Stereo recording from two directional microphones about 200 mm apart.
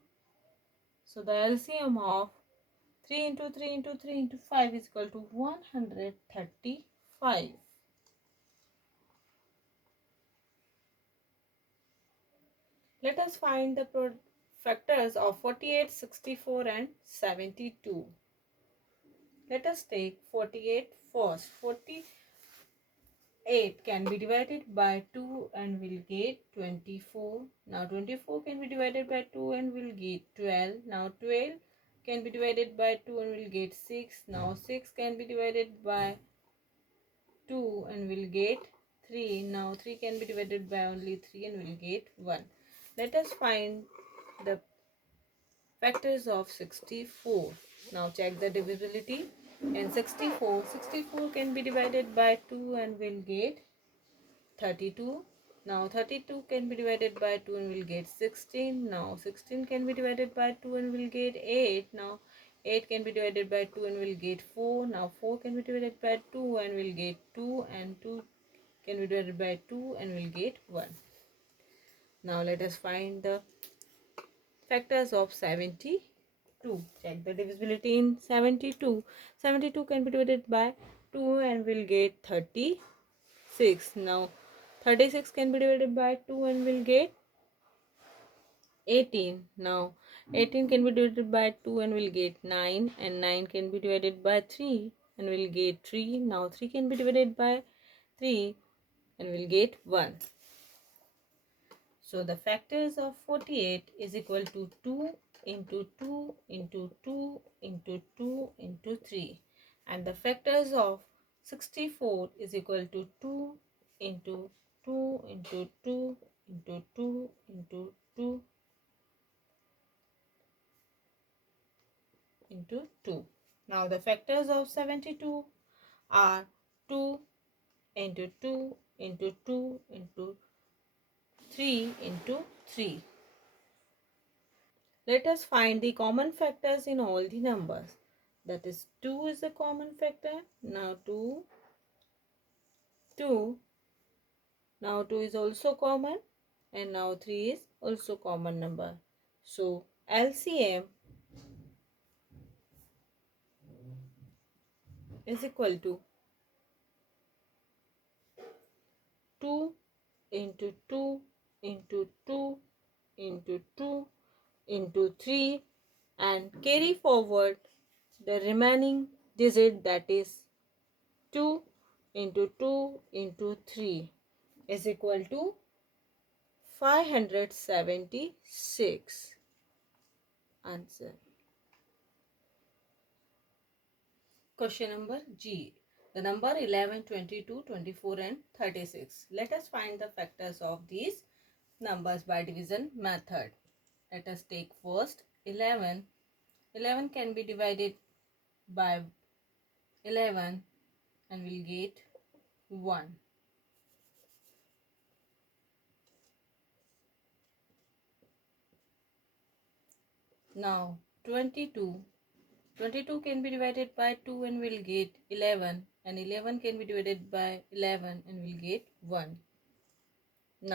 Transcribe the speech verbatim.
So the L C M of three into three into three into five is equal to one hundred thirty-five. Let us find the factors of forty-eight, sixty-four and seventy-two. Let us take forty-eight first. forty-eight can be divided by two and we'll get twenty-four. Now twenty-four can be divided by two and we'll get twelve. Now twelve can be divided by two and we'll get six. Now six can be divided by two and we'll get three. Now three can be divided by only three and we'll get one. Let us find the factors of sixty-four. Now check the divisibility. In sixty-four, sixty-four can be divided by two and we'll get thirty-two. Now thirty-two can be divided by two and we'll get sixteen. Now sixteen can be divided by two and we'll get eight. Now eight can be divided by two and we'll get four. Now four can be divided by two and we'll get two. And two can be divided by two and we'll get one. Now let us find the factors of seventy-two. Check the divisibility in seventy-two. seventy-two can be divided by two and we'll get thirty-six. Now thirty-six can be divided by two and we'll get eighteen. Now eighteen can be divided by two and we'll get nine. And nine can be divided by three and we'll get three. Now three can be divided by three and we'll get one. So the factors of forty-eight is equal to two into two into two into two into three. And the factors of sixty-four is equal to two into two into two into two into two into two. Now the factors of seventy-two are two into two into two into three into three. Let us find the common factors in all the numbers. That is, two is a common factor. Now two, two. Now two is also common, and now three is also common number. So L C M is equal to two into two into two into two into three, and carry forward the remaining digit, that is two into two into three is equal to five hundred seventy-six. Answer. Question number G. The number eleven, twenty-two, twenty-four and thirty-six. Let us find the factors of these numbers by division method. Let us take first eleven. eleven can be divided by eleven and we'll get one. Now twenty-two. twenty-two can be divided by two and we'll get eleven. And eleven can be divided by eleven and we'll get one.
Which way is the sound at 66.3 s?
45° right (ahead or behind).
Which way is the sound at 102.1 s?
45° right (ahead or behind).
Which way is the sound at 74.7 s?
45° right (ahead or behind).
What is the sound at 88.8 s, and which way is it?
A woman's voice, 40° right (ahead or behind).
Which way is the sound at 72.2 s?
45° right (ahead or behind).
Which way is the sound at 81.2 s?
45° right (ahead or behind).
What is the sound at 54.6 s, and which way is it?
Speech, 45° right (ahead or behind).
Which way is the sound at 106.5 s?
40° right (ahead or behind).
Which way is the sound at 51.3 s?
50° right (ahead or behind).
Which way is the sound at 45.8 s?
50° right (ahead or behind).